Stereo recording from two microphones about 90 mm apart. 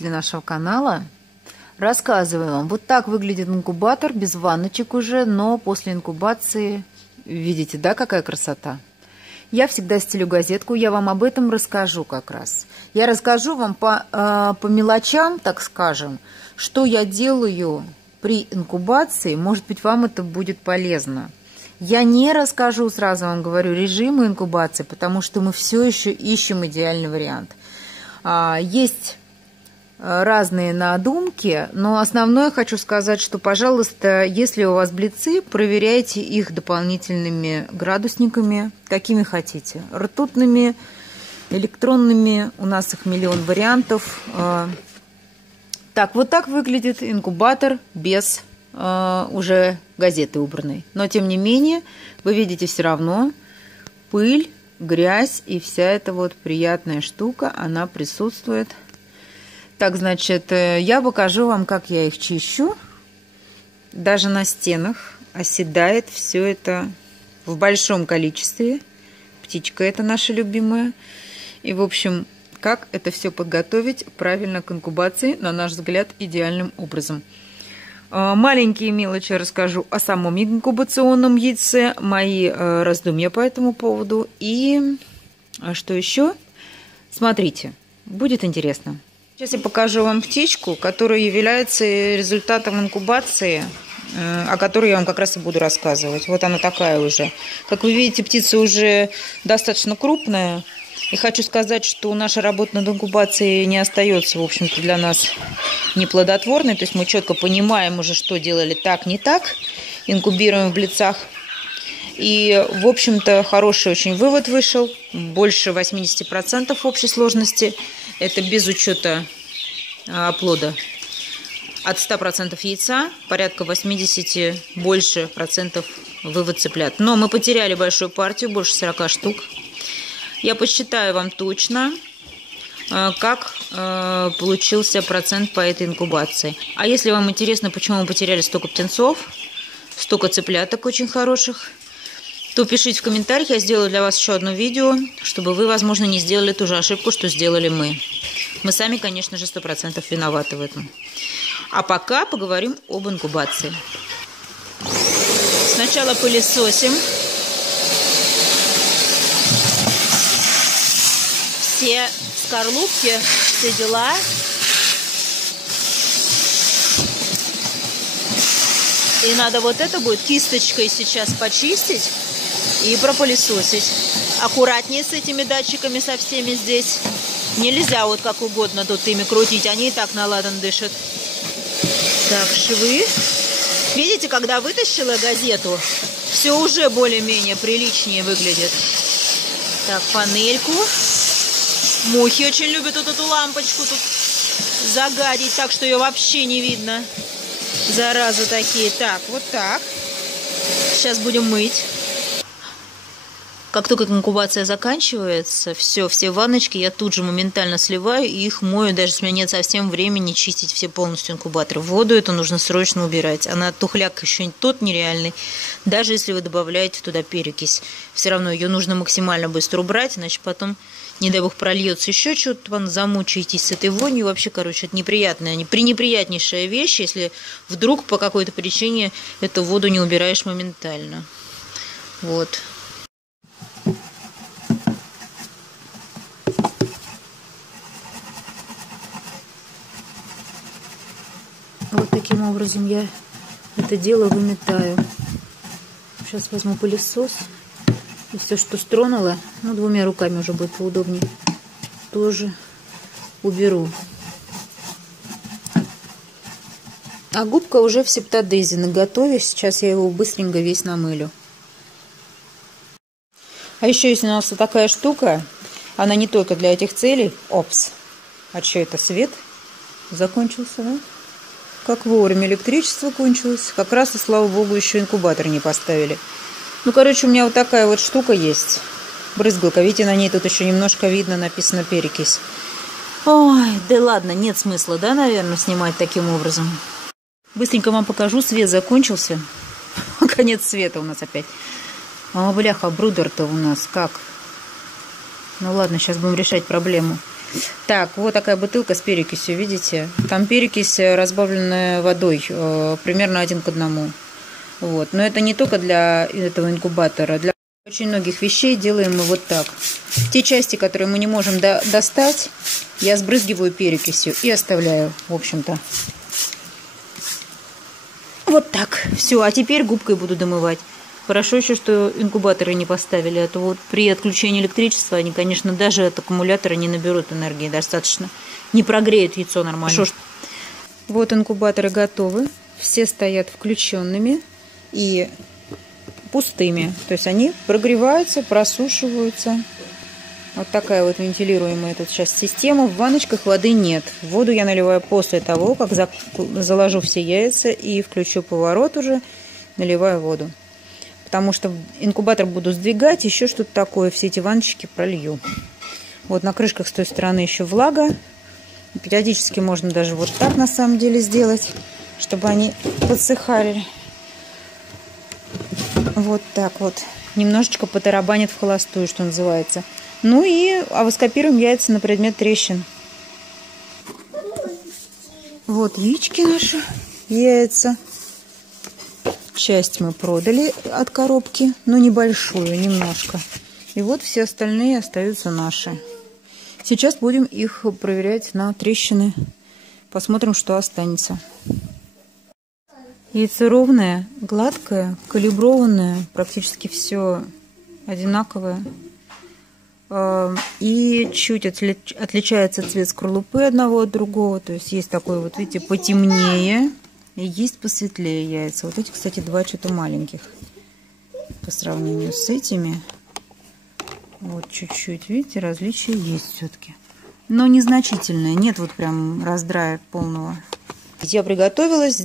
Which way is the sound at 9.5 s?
20° right (ahead or behind).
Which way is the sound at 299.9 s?
5° left (ahead or behind).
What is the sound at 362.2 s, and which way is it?
Speech, 20° right (ahead or behind).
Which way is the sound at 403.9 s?
75° right (ahead or behind).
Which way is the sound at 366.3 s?
50° right (ahead or behind).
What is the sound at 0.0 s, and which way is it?
Speech, 15° right (ahead or behind).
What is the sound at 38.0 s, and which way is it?
Speech, 25° right (ahead or behind).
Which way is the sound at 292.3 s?
15° left (ahead or behind).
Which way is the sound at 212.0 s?
25° right (ahead or behind).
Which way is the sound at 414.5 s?
25° right (ahead or behind).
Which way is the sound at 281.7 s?
Centre (ahead or behind).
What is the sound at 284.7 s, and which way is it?
Speech, centre (ahead or behind).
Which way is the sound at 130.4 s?
10° right (ahead or behind).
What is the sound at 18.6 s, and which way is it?
Speech, 25° right (ahead or behind).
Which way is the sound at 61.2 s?
25° right (ahead or behind).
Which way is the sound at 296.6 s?
5° left (ahead or behind).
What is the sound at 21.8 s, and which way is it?
Speech, 25° right (ahead or behind).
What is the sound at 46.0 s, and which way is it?
Speech, 20° left (ahead or behind).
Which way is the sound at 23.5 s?
20° right (ahead or behind).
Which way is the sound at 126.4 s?
10° right (ahead or behind).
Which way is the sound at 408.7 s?
50° right (ahead or behind).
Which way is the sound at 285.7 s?
Centre (ahead or behind).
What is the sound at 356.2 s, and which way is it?
A woman's voice, 35° right (ahead or behind).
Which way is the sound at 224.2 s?
45° right (ahead or behind).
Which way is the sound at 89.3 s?
20° right (ahead or behind).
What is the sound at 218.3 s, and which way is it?
Speech, 35° right (ahead or behind).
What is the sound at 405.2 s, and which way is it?
A child's voice, centre (ahead or behind).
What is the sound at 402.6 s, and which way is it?
Speech, 25° right (ahead or behind).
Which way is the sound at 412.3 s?
50° right (ahead or behind).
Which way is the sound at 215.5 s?
35° right (ahead or behind).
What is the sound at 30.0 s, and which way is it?
Speech, 25° right (ahead or behind).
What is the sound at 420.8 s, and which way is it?
Speech, 10° right (ahead or behind).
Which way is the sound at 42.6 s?
25° right (ahead or behind).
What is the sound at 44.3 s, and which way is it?
Speech, 10° right (ahead or behind).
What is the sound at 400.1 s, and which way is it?
Speech, 25° right (ahead or behind).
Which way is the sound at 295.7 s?
20° left (ahead or behind).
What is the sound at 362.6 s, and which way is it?
A woman's voice, 40° right (ahead or behind).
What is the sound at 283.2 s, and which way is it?
Speech, 20° right (ahead or behind).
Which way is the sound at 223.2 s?
30° right (ahead or behind).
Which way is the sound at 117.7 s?
10° right (ahead or behind).